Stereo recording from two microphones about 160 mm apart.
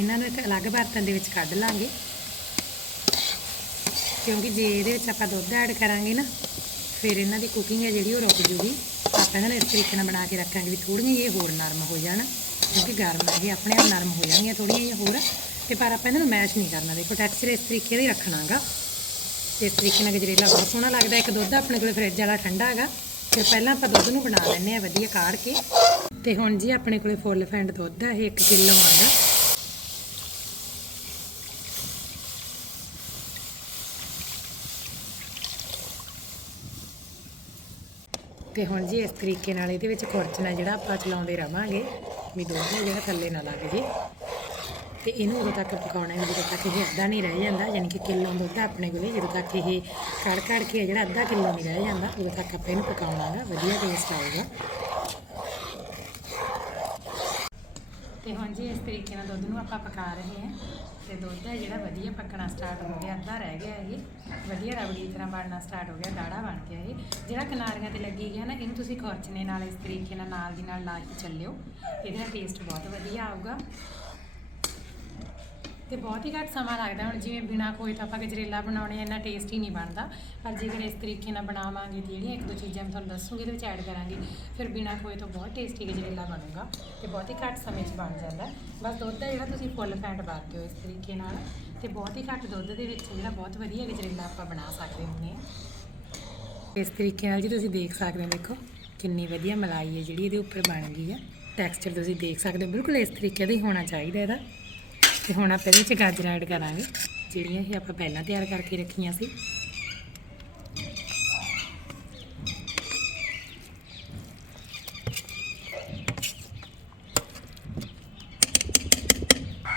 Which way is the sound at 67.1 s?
40° right (ahead or behind).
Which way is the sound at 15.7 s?
70° right (ahead or behind).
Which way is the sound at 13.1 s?
45° right (ahead or behind).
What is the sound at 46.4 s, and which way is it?
Speech, 10° right (ahead or behind).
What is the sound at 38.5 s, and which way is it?
Speech, 55° right (ahead or behind).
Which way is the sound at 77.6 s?
30° right (ahead or behind).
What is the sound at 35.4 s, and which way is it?
Trickle, 50° right (ahead or behind).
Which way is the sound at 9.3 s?
65° right (ahead or behind).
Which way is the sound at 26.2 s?
70° right (ahead or behind).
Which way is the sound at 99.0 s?
90° right.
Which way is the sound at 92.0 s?
35° right (ahead or behind).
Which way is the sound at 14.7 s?
50° right (ahead or behind).